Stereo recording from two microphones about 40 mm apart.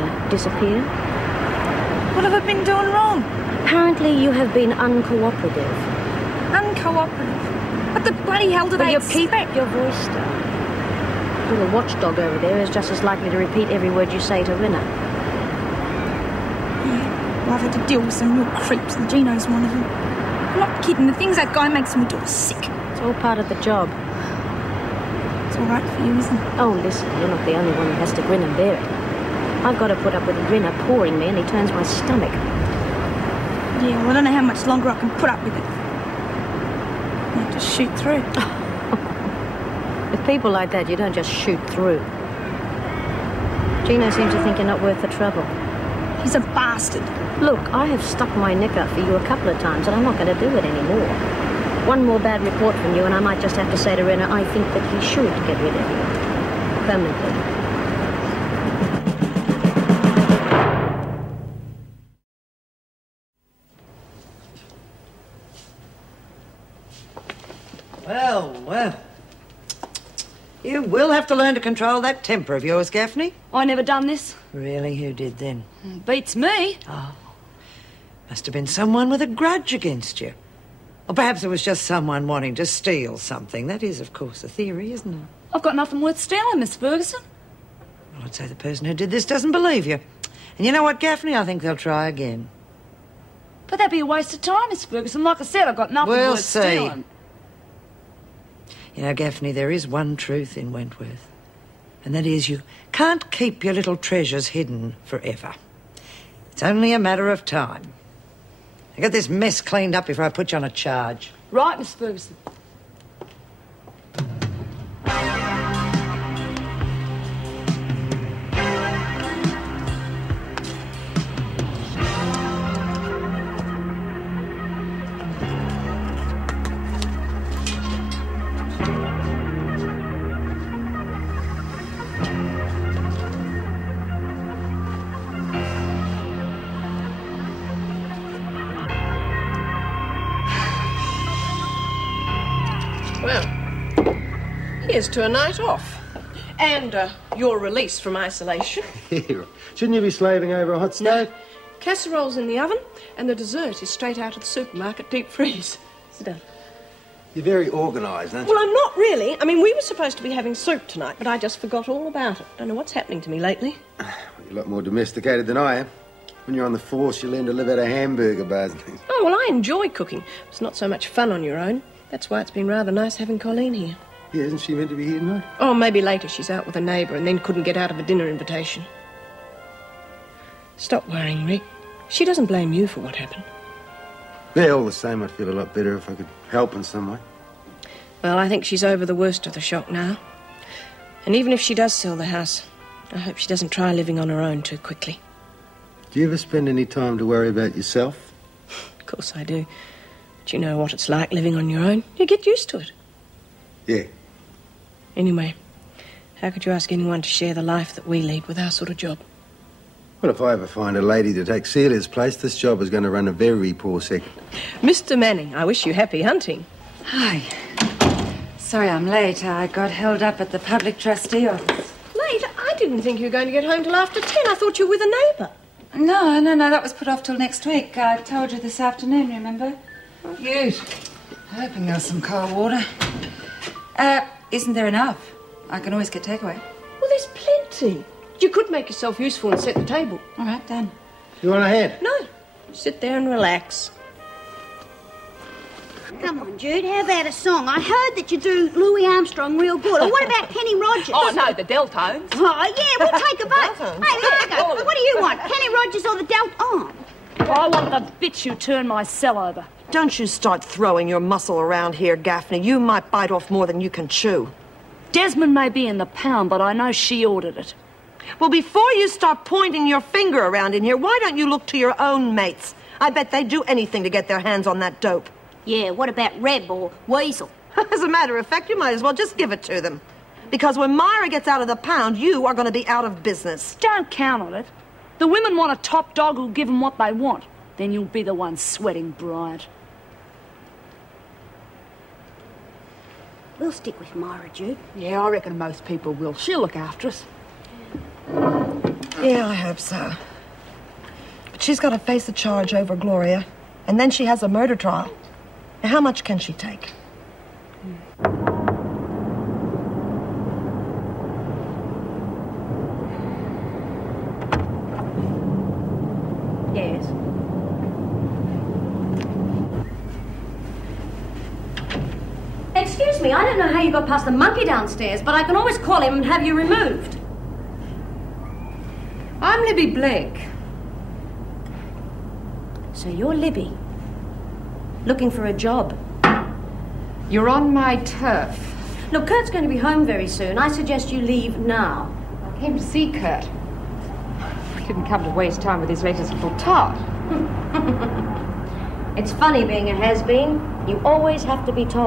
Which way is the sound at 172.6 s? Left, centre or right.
Centre.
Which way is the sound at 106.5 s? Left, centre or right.
Centre.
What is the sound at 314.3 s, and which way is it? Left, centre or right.
Vehicle, centre.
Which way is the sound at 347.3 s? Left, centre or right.
Centre.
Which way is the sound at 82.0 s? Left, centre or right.
Centre.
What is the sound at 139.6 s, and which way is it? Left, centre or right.
Music, centre.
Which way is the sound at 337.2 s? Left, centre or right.
Centre.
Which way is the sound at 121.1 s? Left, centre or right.
Centre.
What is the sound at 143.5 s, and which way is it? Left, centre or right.
Music, centre.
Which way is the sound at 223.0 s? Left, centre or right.
Centre.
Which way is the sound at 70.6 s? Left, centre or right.
Centre.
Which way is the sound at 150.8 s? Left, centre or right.
Centre.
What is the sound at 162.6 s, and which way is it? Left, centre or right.
Speech, centre.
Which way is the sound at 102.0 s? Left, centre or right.
Centre.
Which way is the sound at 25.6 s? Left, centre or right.
Centre.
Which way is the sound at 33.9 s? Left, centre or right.
Centre.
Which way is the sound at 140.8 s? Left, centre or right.
Centre.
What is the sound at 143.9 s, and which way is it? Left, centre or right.
Music, centre.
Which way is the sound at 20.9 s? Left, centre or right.
Centre.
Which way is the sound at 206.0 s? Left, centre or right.
Centre.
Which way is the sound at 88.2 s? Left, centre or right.
Centre.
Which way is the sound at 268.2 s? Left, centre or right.
Centre.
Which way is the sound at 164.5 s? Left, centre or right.
Centre.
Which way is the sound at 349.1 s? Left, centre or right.
Centre.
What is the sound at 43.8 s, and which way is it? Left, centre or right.
Speech, centre.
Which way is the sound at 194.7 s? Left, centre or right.
Centre.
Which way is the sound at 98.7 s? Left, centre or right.
Centre.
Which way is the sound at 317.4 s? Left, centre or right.
Centre.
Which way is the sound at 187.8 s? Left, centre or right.
Centre.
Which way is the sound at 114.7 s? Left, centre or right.
Centre.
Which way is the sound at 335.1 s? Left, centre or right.
Centre.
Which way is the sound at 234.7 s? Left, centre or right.
Centre.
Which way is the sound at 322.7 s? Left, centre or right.
Centre.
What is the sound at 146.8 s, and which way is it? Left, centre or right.
A man's voice, centre.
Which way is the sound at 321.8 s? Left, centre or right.
Centre.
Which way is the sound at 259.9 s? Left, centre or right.
Centre.